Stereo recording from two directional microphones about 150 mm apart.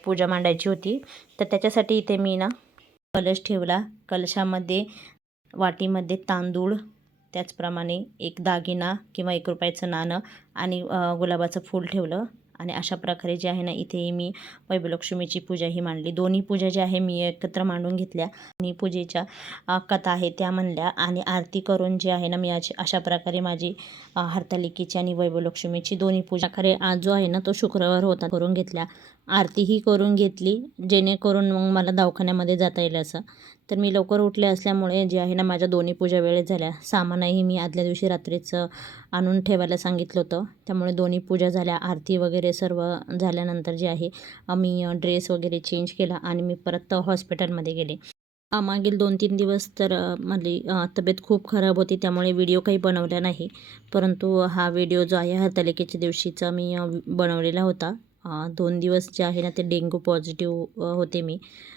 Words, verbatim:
पूजा मांडायची होती, तर त्याच्यासाठी इथे मी ना कलश ठेवला. कलशामध्ये वाटीमध्ये तांदूळ, त्याचप्रमाणे एक दागिना किंवा एक रुपयाचं नाणं आणि गुलाबाचं फूल ठेवलं. आणि अशा प्रकारे जे आहे ना इथे मी वैभवलक्ष्मीची पूजा ही मांडली. दोन्ही पूजा ज्या आहे मी एकत्र मांडून घेतल्या. दोन्ही पूजेच्या कथा आहे त्या म्हणल्या आणि आरती करून जे आहे ना मी आज अशा प्रकारे माझी हरतालिकेची आणि वैभवलक्ष्मीची दोन्ही पूजा खरे आज जो आहे ना तो शुक्रवार होता करून घेतल्या. आरतीही करून घेतली जेणेकरून मग मला दवाखान्यामध्ये जाता येईल असं. तर मी लवकर उठले असल्यामुळे जे आहे ना माझ्या दोन्ही पूजा वेळेत झाल्या. सामानही मी आदल्या दिवशी रात्रीच आणून ठेवायला सांगितलं होतं, त्यामुळे दोन्ही पूजा झाल्या. आरती वगैरे सर्व झाल्यानंतर जे आहे मी ड्रेस वगैरे चेंज केला आणि मी परत हॉस्पिटलमध्ये गेले. मागील दोन तीन दिवस तर माझी तब्येत खूप खराब होती, त्यामुळे व्हिडिओ काही बनवला नाही. परंतु हा व्हिडिओ जो आहे हरतालिकेच्या दिवशीचा मी बनवलेला होता. दोन दिवस जे आहे ना ते डेंग्यू पॉझिटिव्ह होते मी.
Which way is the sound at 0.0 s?
10° right (ahead or behind).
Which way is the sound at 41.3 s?
20° right (ahead or behind).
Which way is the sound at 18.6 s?
10° right (ahead or behind).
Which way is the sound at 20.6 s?
20° right (ahead or behind).